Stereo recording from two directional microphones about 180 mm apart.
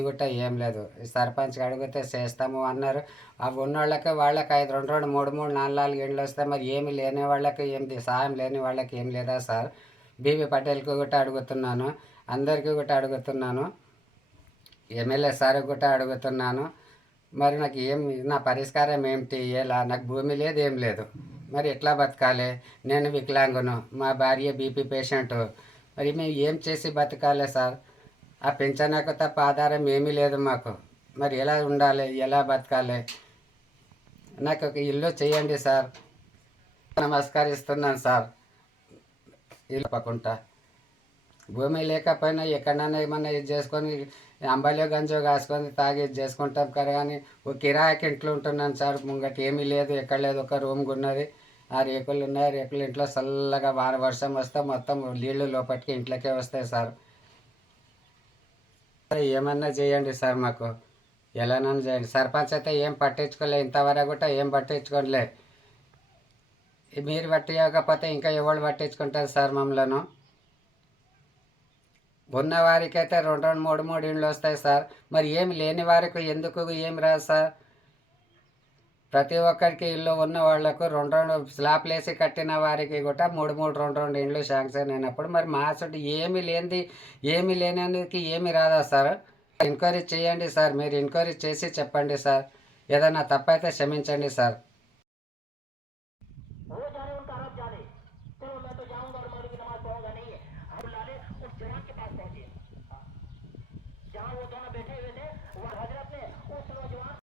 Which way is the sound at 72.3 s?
10° left (ahead or behind).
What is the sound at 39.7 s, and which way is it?
Speech, 5° left (ahead or behind).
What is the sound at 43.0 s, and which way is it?
Speech, 10° left (ahead or behind).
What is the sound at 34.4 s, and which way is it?
Speech, 5° left (ahead or behind).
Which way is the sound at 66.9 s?
5° left (ahead or behind).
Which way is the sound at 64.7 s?
10° left (ahead or behind).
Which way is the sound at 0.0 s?
5° left (ahead or behind).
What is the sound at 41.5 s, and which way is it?
Speech, 10° left (ahead or behind).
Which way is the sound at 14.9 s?
5° left (ahead or behind).